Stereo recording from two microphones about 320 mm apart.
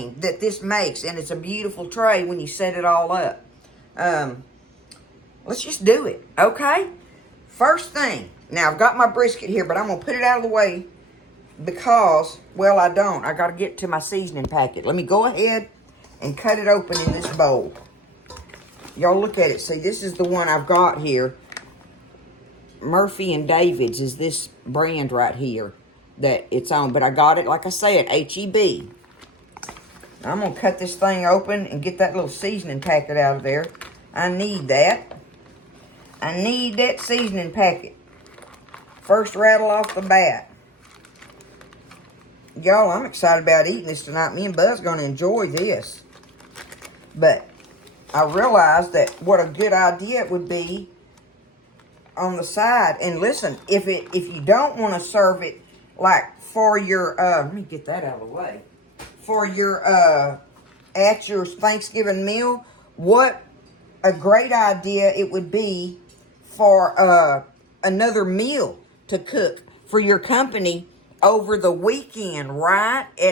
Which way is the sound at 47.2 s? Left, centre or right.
Centre.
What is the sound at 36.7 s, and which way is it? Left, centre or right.
Speech, centre.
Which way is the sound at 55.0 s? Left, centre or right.
Centre.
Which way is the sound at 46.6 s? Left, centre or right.
Centre.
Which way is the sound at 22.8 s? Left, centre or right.
Centre.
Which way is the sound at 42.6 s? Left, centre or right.
Centre.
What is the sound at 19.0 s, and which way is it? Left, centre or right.
Speech, centre.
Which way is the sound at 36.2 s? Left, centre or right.
Centre.